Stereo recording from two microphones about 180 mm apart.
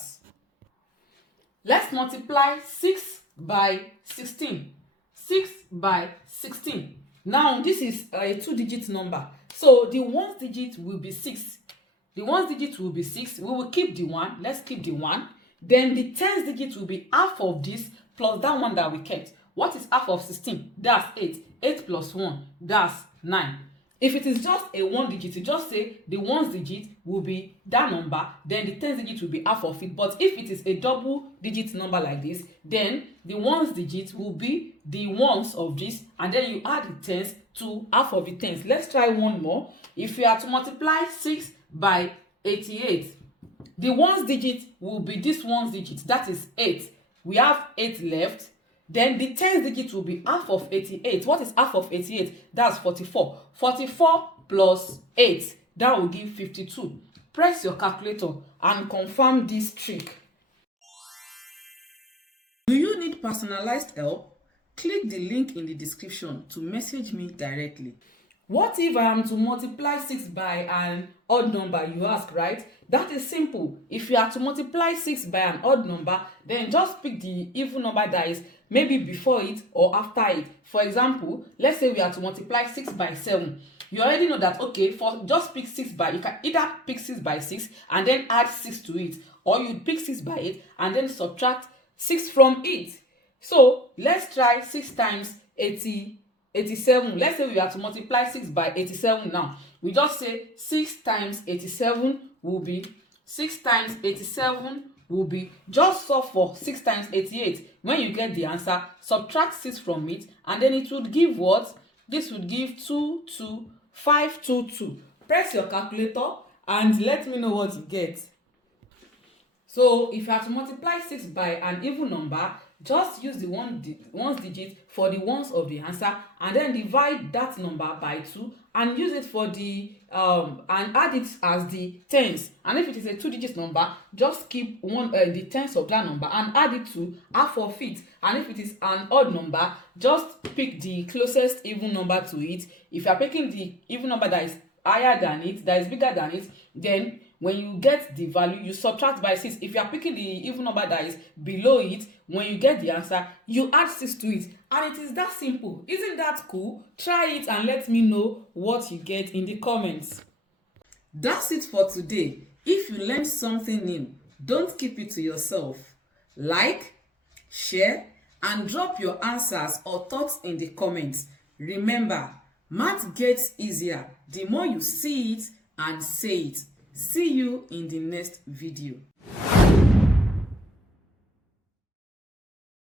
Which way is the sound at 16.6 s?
25° left (ahead or behind).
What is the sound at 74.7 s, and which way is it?
Speech, 40° left (ahead or behind).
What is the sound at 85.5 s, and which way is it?
Speech, 40° left (ahead or behind).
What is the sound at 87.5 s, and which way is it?
Speech, 40° left (ahead or behind).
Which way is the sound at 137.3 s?
60° left (ahead or behind).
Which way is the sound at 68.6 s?
60° left (ahead or behind).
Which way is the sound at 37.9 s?
45° left (ahead or behind).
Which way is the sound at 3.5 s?
25° left (ahead or behind).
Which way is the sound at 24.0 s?
50° left (ahead or behind).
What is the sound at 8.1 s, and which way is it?
A woman's voice, 60° left (ahead or behind).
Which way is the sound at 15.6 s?
55° left (ahead or behind).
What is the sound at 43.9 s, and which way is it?
Speech, 50° left (ahead or behind).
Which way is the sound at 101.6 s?
45° left (ahead or behind).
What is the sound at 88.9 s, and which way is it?
Speech, 30° left (ahead or behind).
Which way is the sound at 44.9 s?
35° left (ahead or behind).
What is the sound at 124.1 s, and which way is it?
Speech, 60° left (ahead or behind).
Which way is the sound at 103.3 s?
20° left (ahead or behind).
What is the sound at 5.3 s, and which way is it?
A woman's voice, 25° left (ahead or behind).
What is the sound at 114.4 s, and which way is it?
Speech, 60° left (ahead or behind).